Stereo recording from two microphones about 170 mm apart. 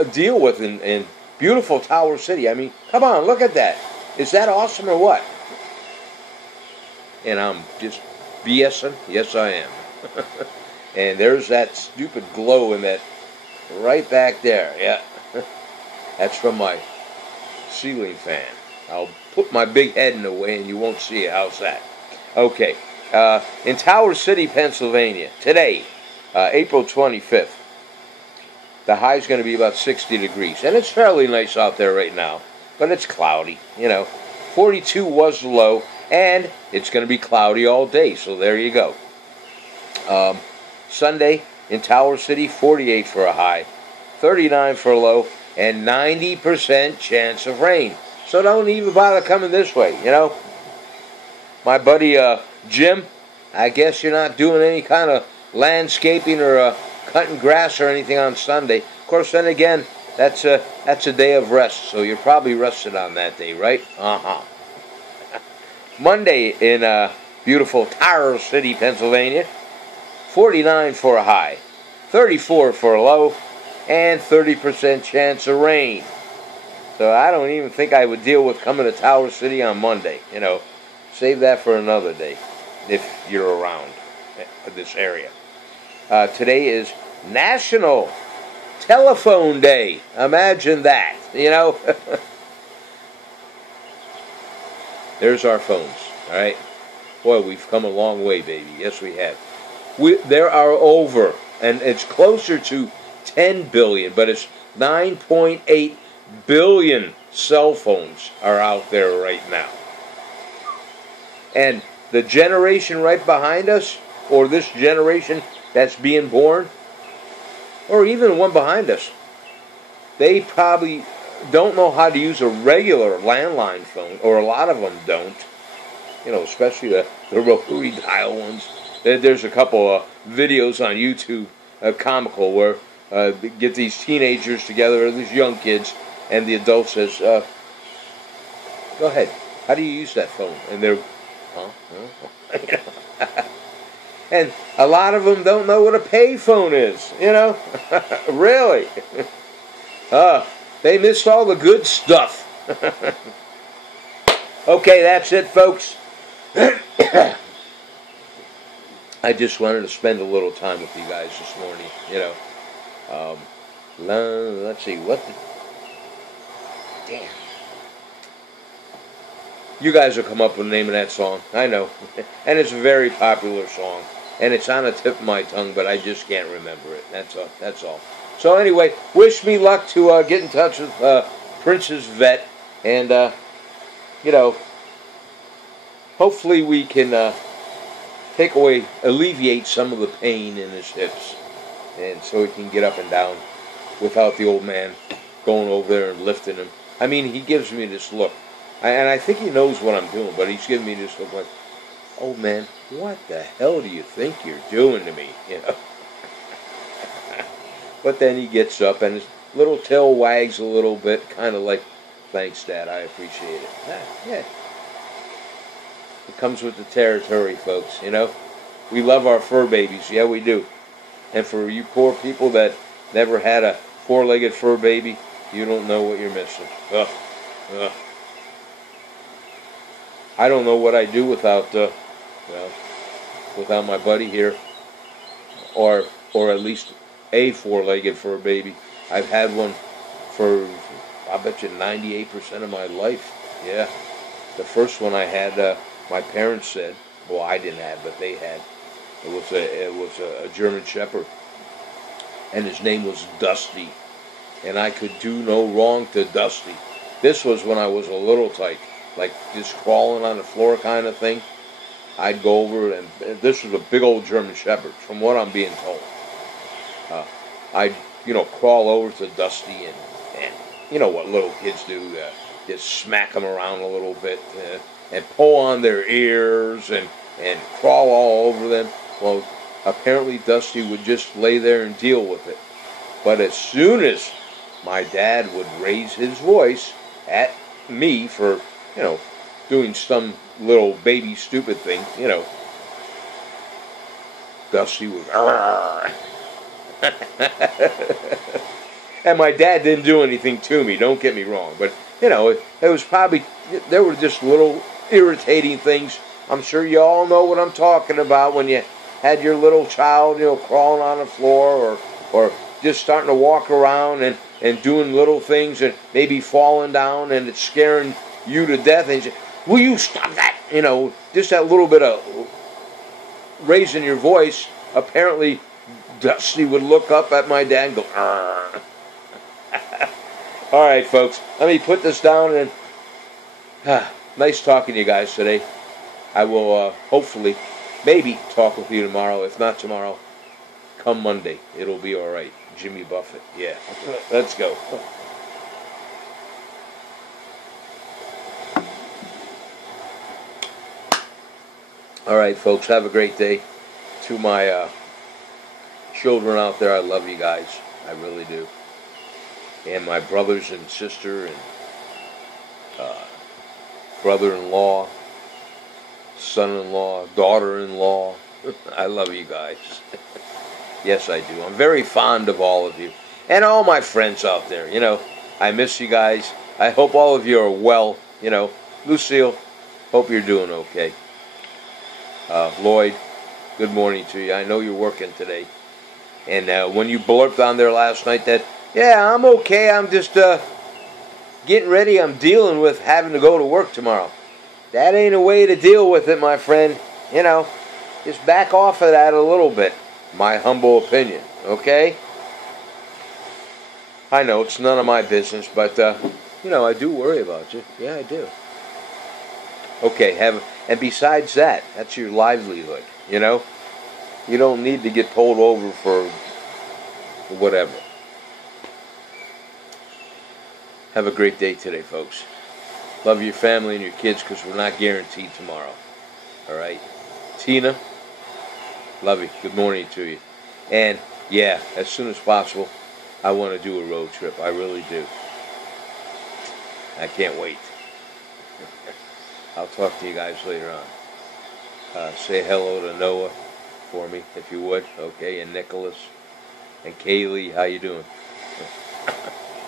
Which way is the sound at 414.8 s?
10° right (ahead or behind).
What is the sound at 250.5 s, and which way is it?
Speech, 15° right (ahead or behind).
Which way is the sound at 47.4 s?
15° right (ahead or behind).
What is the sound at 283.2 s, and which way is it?
Speech, 15° right (ahead or behind).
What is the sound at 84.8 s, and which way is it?
A man's voice, 15° right (ahead or behind).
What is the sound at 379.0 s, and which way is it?
Speech, 10° right (ahead or behind).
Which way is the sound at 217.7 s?
15° right (ahead or behind).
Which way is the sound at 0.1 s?
15° right (ahead or behind).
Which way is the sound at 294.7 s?
15° right (ahead or behind).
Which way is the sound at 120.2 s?
15° right (ahead or behind).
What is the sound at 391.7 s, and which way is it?
Speech, 15° right (ahead or behind).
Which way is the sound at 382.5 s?
10° right (ahead or behind).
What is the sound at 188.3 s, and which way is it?
Speech, 15° right (ahead or behind).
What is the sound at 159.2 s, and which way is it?
A man's voice, 15° right (ahead or behind).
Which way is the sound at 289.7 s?
15° right (ahead or behind).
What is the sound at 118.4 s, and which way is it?
Speech, 15° right (ahead or behind).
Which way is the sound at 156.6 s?
15° right (ahead or behind).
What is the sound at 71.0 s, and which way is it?
A man's voice, 10° right (ahead or behind).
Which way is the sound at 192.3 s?
15° right (ahead or behind).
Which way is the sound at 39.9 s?
15° right (ahead or behind).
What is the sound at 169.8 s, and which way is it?
Speech, 15° right (ahead or behind).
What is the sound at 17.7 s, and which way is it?
Speech, 15° right (ahead or behind).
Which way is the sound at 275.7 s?
15° right (ahead or behind).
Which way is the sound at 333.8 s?
15° right (ahead or behind).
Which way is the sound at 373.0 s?
15° right (ahead or behind).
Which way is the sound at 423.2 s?
15° right (ahead or behind).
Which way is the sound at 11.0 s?
15° right (ahead or behind).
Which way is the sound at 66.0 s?
15° right (ahead or behind).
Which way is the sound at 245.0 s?
15° right (ahead or behind).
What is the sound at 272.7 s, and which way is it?
Speech, 15° right (ahead or behind).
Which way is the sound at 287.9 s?
15° right (ahead or behind).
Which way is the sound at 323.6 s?
15° right (ahead or behind).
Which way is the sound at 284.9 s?
15° right (ahead or behind).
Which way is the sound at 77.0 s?
10° right (ahead or behind).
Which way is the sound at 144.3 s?
15° right (ahead or behind).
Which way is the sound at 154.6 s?
10° right (ahead or behind).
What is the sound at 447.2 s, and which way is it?
Speech, 15° right (ahead or behind).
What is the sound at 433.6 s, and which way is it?
Speech, 10° right (ahead or behind).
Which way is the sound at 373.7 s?
15° right (ahead or behind).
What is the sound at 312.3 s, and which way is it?
Speech, 15° right (ahead or behind).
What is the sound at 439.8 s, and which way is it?
Speech, 10° right (ahead or behind).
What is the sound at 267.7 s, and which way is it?
Speech, 15° right (ahead or behind).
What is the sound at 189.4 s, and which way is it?
Speech, 15° right (ahead or behind).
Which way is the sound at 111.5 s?
15° right (ahead or behind).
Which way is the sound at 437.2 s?
15° right (ahead or behind).